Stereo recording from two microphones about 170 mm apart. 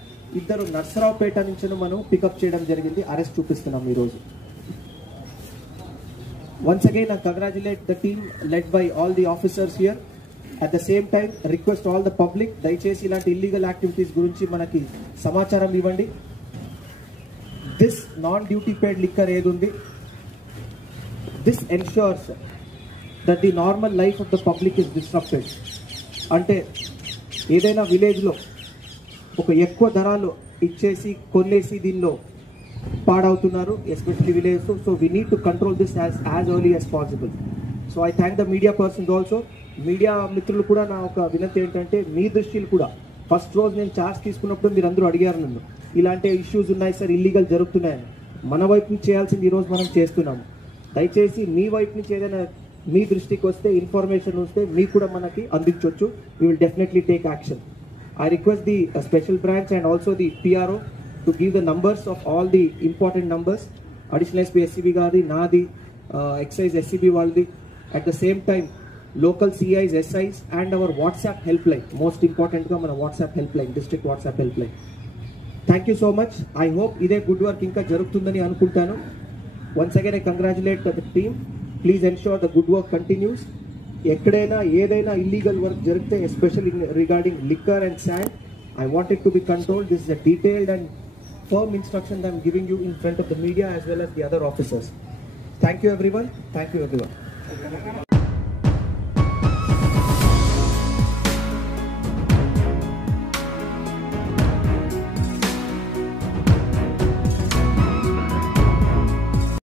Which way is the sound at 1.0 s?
40° left (ahead or behind).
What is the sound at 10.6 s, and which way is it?
Speech, 50° left (ahead or behind).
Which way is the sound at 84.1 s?
40° left (ahead or behind).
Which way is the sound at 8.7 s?
40° left (ahead or behind).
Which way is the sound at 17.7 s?
40° left (ahead or behind).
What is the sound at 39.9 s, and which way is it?
Speech, 40° left (ahead or behind).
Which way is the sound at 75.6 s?
40° left (ahead or behind).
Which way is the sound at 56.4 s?
40° left (ahead or behind).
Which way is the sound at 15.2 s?
40° left (ahead or behind).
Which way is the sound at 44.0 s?
35° left (ahead or behind).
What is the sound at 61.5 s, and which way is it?
Speech, 40° left (ahead or behind).